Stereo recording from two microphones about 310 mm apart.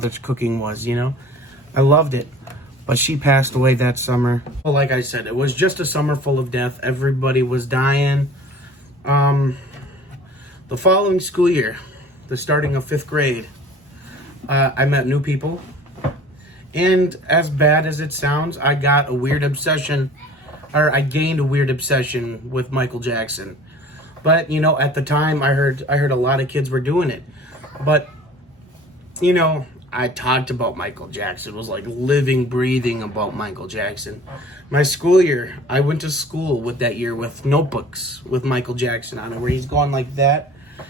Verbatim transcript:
that cooking was, you know? I loved it. But she passed away that summer. Well, like I said, it was just a summer full of death. Everybody was dying. Um, the following school year, the starting of fifth grade, uh, I met new people. And as bad as it sounds, I got a weird obsession, or I gained a weird obsession with Michael Jackson. But, you know, at the time, I heard I heard a lot of kids were doing it. But, you know, I talked about Michael Jackson. It was like living, breathing about Michael Jackson. My school year, I went to school with that year with notebooks with Michael Jackson on it, where he's going like that.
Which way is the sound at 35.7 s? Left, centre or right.
Centre.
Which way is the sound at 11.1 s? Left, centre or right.
Right.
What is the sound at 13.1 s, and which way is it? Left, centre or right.
Speech, right.